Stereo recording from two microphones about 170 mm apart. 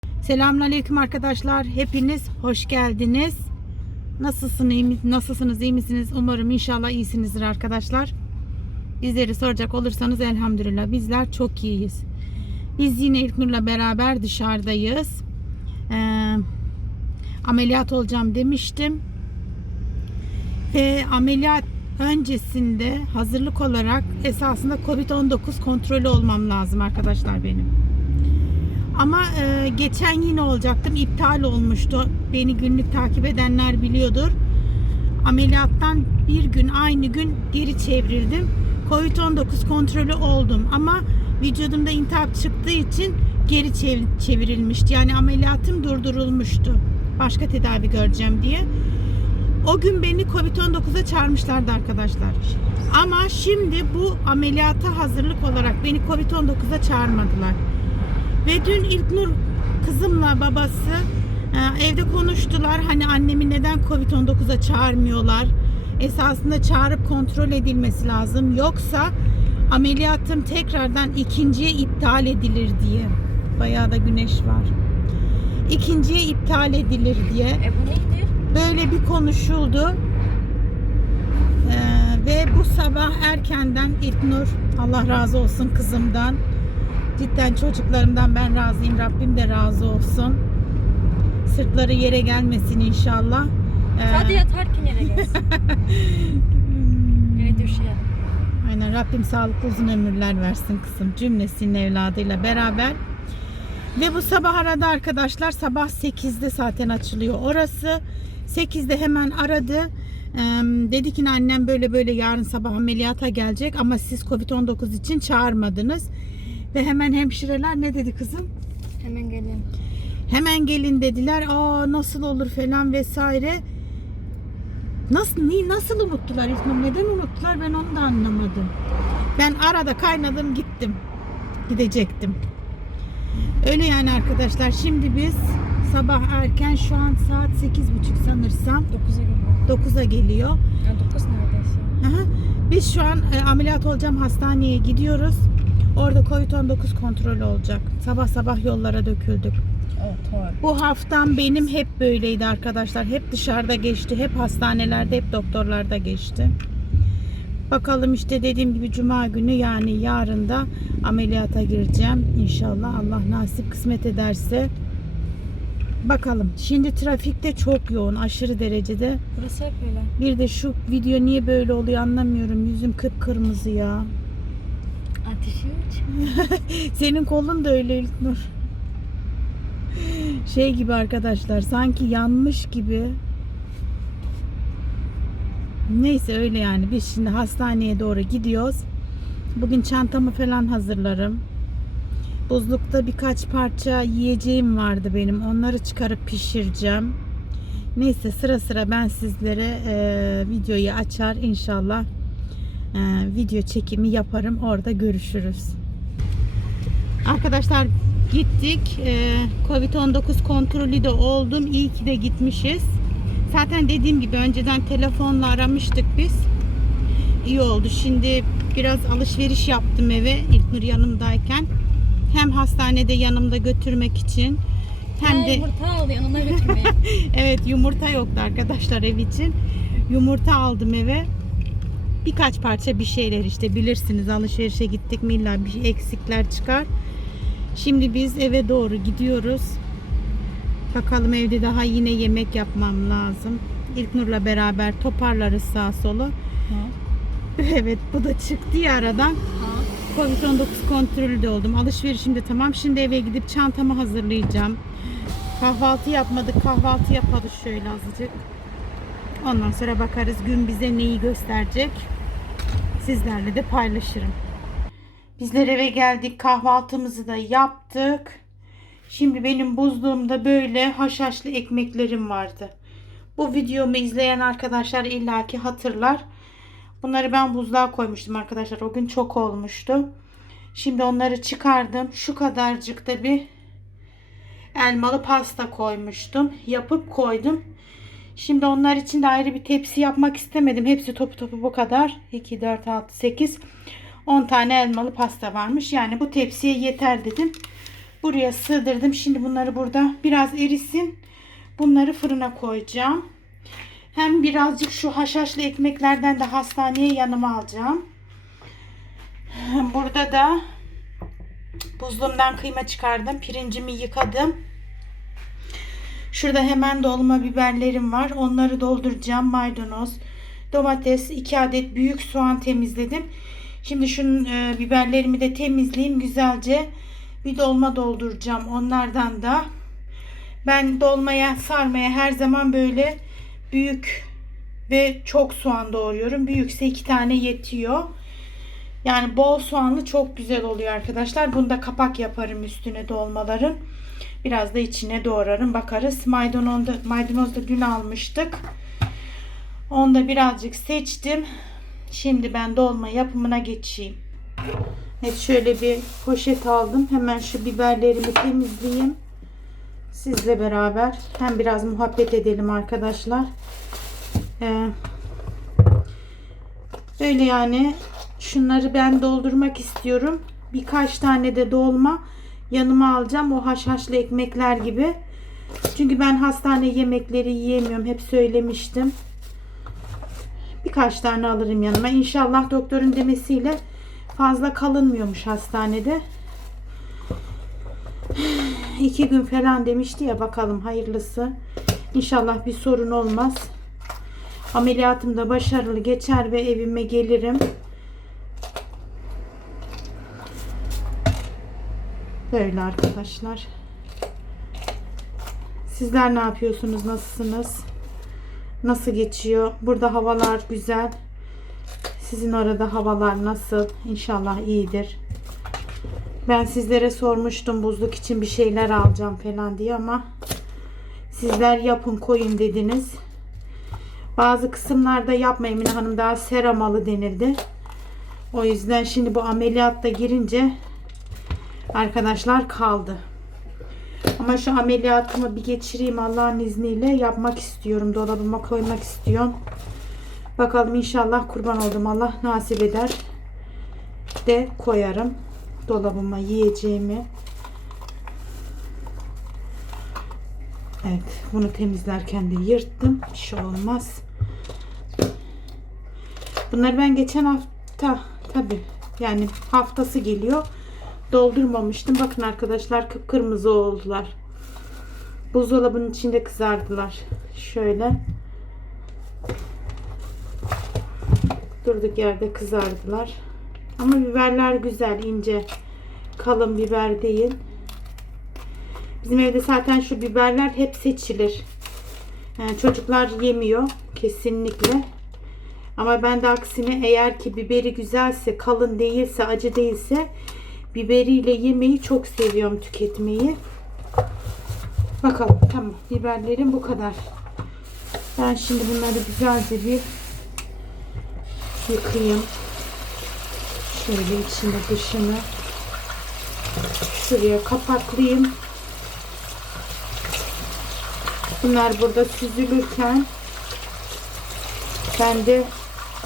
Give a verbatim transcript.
Selamünaleyküm arkadaşlar. Hepiniz hoş geldiniz. Nasılsınız, iyi, nasılsınız, iyi misiniz? Umarım inşallah iyisinizdir arkadaşlar. Bizleri soracak olursanız elhamdülillah bizler çok iyiyiz. Biz yine İlknur'la beraber dışarıdayız. Ee, ameliyat olacağım demiştim. Ve ameliyat öncesinde hazırlık olarak esasında kovid on dokuz kontrolü olmam lazım arkadaşlar benim. Ama e, geçen yine olacaktım. İptal olmuştu. Beni günlük takip edenler biliyordur. Ameliyattan bir gün aynı gün geri çevrildim. kovid on dokuz kontrolü oldum. Ama vücudumda iltihap çıktığı için geri çevrilmişti. Yani ameliyatım durdurulmuştu. Başka tedavi göreceğim diye. O gün beni kovid on dokuza çağırmışlardı arkadaşlar. Ama şimdi bu ameliyata hazırlık olarak beni kovid on dokuza çağırmadılar. Ve dün İlknur kızımla babası evde konuştular. Hani annemi neden kovid on dokuza çağırmıyorlar? Esasında çağırıp kontrol edilmesi lazım. Yoksa ameliyatım tekrardan ikinciye iptal edilir diye. Bayağı da güneş var. İkinciye iptal edilir diye. E bu nedir? Böyle bir konuşuldu. Ee, ve bu sabah erkenden İlknur, Allah razı olsun kızımdan. Cidden çocuklarımdan ben razıyım. Rabbim de razı olsun. Sırtları yere gelmesin inşallah. Ee, Sadece yatarken yere gelsin. Öyle düşüyor. Aynen, Rabbim sağlıklı uzun ömürler versin kızım. Cümlesinin evladıyla beraber. Ve bu sabah aradı arkadaşlar. Sabah sekizde zaten açılıyor orası. sekizde hemen aradı. Ee, dedi ki annem böyle böyle yarın sabah ameliyata gelecek ama siz kovid on dokuz için çağırmadınız. Ve hemen hemşireler ne dedi kızım? Hemen gelin. Hemen gelin dediler. Aa nasıl olur falan vesaire. Nasıl ni nasıl unuttular İlknur? Neden unuttular? Ben onu da anlamadım. Ben arada kaynadım gittim. Gidecektim. Öyle yani arkadaşlar. Şimdi biz sabah erken, şu an saat sekiz buçuk sanırsam. dokuza geliyor. dokuza geliyor. Ya dokuz neredeyse. Aha. Biz şu an e, ameliyat olacağım hastaneye gidiyoruz. Orada kovid on dokuz kontrolü olacak. Sabah sabah yollara döküldük. Evet, bu haftam benim hep böyleydi arkadaşlar. Hep dışarıda geçti. Hep hastanelerde, hep doktorlarda geçti. Bakalım işte dediğim gibi cuma günü, yani yarın da ameliyata gireceğim. İnşallah Allah nasip kısmet ederse. Bakalım. Şimdi trafikte çok yoğun. Aşırı derecede. Burası hep öyle. Bir de şu video niye böyle oluyor anlamıyorum. Yüzüm kıpkırmızı ya. Ateşi uç. Senin kolun da öyle İlknur. Şey gibi arkadaşlar, sanki yanmış gibi. Neyse öyle yani. Biz şimdi hastaneye doğru gidiyoruz. Bugün çantamı falan hazırlarım. Buzlukta birkaç parça yiyeceğim vardı benim. Onları çıkarıp pişireceğim. Neyse sıra sıra ben sizlere e, videoyu açar inşallah. E, video çekimi yaparım. Orada görüşürüz. Arkadaşlar gittik. E, kovid on dokuz kontrolü de oldum. İyi ki de gitmişiz. Zaten dediğim gibi önceden telefonla aramıştık biz. İyi oldu. Şimdi biraz alışveriş yaptım eve İlknur yanımdayken. Hem hastanede yanımda götürmek için hem ha, de yumurta aldı yanına götürmeye. Evet, yumurta yoktu arkadaşlar ev için. Yumurta aldım eve. Birkaç parça bir şeyler işte, bilirsiniz alışverişe gittik mi illa bir eksikler çıkar. Şimdi biz eve doğru gidiyoruz. Bakalım, evde daha yine yemek yapmam lazım. İlknur'la beraber toparlarız sağ solu. Ha. Evet, bu da çıktı ya aradan. Ha. kovid on dokuz kontrolü de oldum. Alışverişim de tamam. Şimdi eve gidip çantamı hazırlayacağım. Kahvaltı yapmadık. Kahvaltı yapalım şöyle azıcık. Ondan sonra bakarız gün bize neyi gösterecek. Sizlerle de paylaşırım. Bizler eve geldik. Kahvaltımızı da yaptık. Şimdi benim buzluğumda böyle haşhaşlı ekmeklerim vardı. Bu videomu izleyen arkadaşlar illaki hatırlar. Bunları ben buzluğa koymuştum arkadaşlar. O gün çok olmuştu. Şimdi onları çıkardım. Şu kadarcık da bir elmalı pasta koymuştum. Yapıp koydum. Şimdi onlar için de ayrı bir tepsi yapmak istemedim. Hepsi topu topu bu kadar. iki, dört, altı, sekiz, on tane elmalı pasta varmış. Yani bu tepsiye yeter dedim. Buraya sığdırdım. Şimdi bunları burada biraz erisin. Bunları fırına koyacağım. Hem birazcık şu haşhaşlı ekmeklerden de hastaneye yanıma alacağım. Burada da buzluğumdan kıyma çıkardım. Pirincimi yıkadım. Şurada hemen dolma biberlerim var. Onları dolduracağım. Maydanoz, domates, iki adet büyük soğan temizledim. Şimdi şunun e, biberlerimi de temizleyeyim. Güzelce bir dolma dolduracağım. Onlardan da ben dolmaya, sarmaya her zaman böyle büyük ve çok soğan doğruyorum. Büyükse iki tane yetiyor. Yani bol soğanlı çok güzel oluyor arkadaşlar. Bunda kapak yaparım üstüne dolmaların. Biraz da içine doğrarım. Bakarız. Maydanoz da, maydanoz da dün almıştık. Onu da birazcık seçtim. Şimdi ben dolma yapımına geçeyim. Evet, şöyle bir poşet aldım. Hemen şu biberlerimi temizleyeyim. Sizle beraber hem biraz muhabbet edelim arkadaşlar. Ee, böyle yani şunları ben doldurmak istiyorum. Birkaç tane de dolma yanıma alacağım. O haşhaşlı ekmekler gibi. Çünkü ben hastane yemekleri yiyemiyorum. Hep söylemiştim. Birkaç tane alırım yanıma. İnşallah doktorun demesiyle fazla kalınmıyormuş hastanede. İki gün falan demişti ya, bakalım hayırlısı. İnşallah bir sorun olmaz. Ameliyatım da başarılı geçer ve evime gelirim. Böyle arkadaşlar. Sizler ne yapıyorsunuz? Nasılsınız? Nasıl geçiyor? Burada havalar güzel. Sizin orada havalar nasıl? İnşallah iyidir. Ben sizlere sormuştum buzluk için bir şeyler alacağım falan diye ama sizler yapın koyun dediniz. Bazı kısımlarda yapma Emine Hanım, daha seramalı denildi. O yüzden şimdi bu ameliyatta girince arkadaşlar kaldı. Ama şu ameliyatımı bir geçireyim Allah'ın izniyle, yapmak istiyorum. Dolabıma koymak istiyorum. Bakalım inşallah, kurban oldum, Allah nasip eder de koyarım dolabıma yiyeceğimi. Evet, bunu temizlerken de yırttım. Bir şey olmaz. Bunları ben geçen hafta tabi yani haftası geliyor doldurmamıştım. Bakın arkadaşlar, kıpkırmızı oldular. Buzdolabının içinde kızardılar. Şöyle durduk yerde kızardılar. Ama biberler güzel, ince, kalın biber değil. Bizim evde zaten şu biberler hep seçilir. Yani çocuklar yemiyor kesinlikle. Ama ben de aksine, eğer ki biberi güzelse, kalın değilse, acı değilse biberiyle yemeyi çok seviyorum, tüketmeyi. Bakalım, tamam, biberlerim bu kadar. Ben şimdi bunları güzelce bir yıkayayım. Şöyle içini dışını şuraya kapaklayayım. Bunlar burada süzülürken ben de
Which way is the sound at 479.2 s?
10° left (ahead or behind).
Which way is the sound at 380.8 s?
5° right (ahead or behind).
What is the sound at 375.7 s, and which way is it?
A woman's voice, 5° right (ahead or behind).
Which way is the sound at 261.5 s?
10° left (ahead or behind).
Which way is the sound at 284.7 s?
10° left (ahead or behind).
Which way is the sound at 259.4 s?
10° left (ahead or behind).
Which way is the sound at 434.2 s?
Centre (ahead or behind).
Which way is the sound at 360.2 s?
Centre (ahead or behind).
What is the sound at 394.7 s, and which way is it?
A woman's voice, 10° right (ahead or behind).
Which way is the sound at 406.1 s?
5° right (ahead or behind).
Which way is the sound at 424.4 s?
5° right (ahead or behind).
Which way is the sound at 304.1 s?
10° left (ahead or behind).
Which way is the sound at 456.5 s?
Centre (ahead or behind).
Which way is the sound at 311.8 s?
10° left (ahead or behind).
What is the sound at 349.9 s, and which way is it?
Speech, 10° left (ahead or behind).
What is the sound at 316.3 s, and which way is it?
Speech, centre (ahead or behind).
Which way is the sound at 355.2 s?
Centre (ahead or behind).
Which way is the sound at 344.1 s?
10° left (ahead or behind).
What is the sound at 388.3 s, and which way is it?
A woman's voice, centre (ahead or behind).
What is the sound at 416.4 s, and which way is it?
A woman's voice, 5° right (ahead or behind).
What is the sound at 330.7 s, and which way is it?
Speech, 10° left (ahead or behind).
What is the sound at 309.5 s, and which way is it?
A woman's voice, 10° left (ahead or behind).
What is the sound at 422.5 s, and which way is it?
Speech, 5° right (ahead or behind).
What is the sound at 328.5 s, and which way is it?
Speech, 5° left (ahead or behind).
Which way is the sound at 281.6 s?
10° left (ahead or behind).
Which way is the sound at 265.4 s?
10° left (ahead or behind).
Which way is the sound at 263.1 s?
10° left (ahead or behind).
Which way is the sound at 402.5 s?
5° right (ahead or behind).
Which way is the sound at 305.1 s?
5° left (ahead or behind).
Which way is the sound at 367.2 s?
Centre (ahead or behind).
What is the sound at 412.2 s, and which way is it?
A woman's voice, 5° right (ahead or behind).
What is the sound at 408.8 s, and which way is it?
A woman's voice, 5° right (ahead or behind).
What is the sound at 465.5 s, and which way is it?
Speech, 10° left (ahead or behind).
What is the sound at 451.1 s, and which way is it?
Speech, 5° right (ahead or behind).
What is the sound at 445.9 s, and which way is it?
Speech, centre (ahead or behind).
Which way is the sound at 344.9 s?
10° left (ahead or behind).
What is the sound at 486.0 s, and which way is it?
Speech, 10° left (ahead or behind).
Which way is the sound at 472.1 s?
10° left (ahead or behind).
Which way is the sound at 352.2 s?
5° left (ahead or behind).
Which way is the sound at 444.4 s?
Centre (ahead or behind).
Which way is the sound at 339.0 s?
5° left (ahead or behind).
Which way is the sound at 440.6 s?
Centre (ahead or behind).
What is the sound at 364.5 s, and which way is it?
Speech, 5° right (ahead or behind).